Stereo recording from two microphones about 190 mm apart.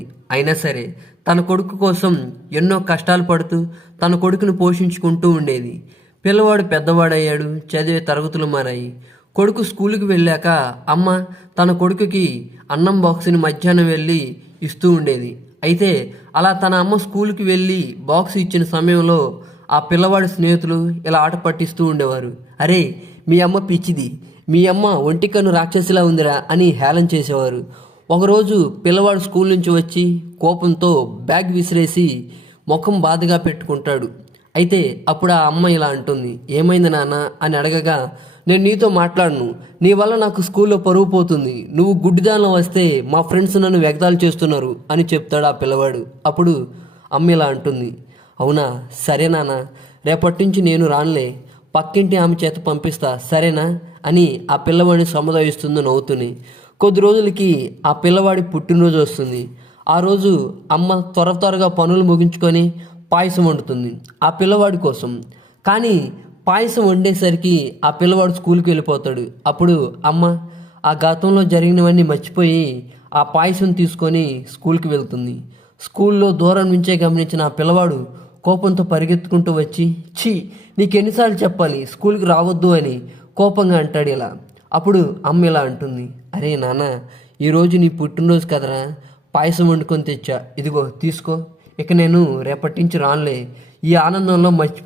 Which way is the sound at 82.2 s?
45° right (ahead or behind).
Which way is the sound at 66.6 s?
35° right (ahead or behind).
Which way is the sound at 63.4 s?
25° right (ahead or behind).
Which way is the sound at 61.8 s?
30° right (ahead or behind).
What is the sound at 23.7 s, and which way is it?
A man's voice, 20° right (ahead or behind).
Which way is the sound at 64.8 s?
45° right (ahead or behind).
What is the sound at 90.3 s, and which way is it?
A woman's voice, 35° right (ahead or behind).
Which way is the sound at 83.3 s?
20° right (ahead or behind).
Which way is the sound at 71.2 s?
25° right (ahead or behind).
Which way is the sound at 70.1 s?
30° right (ahead or behind).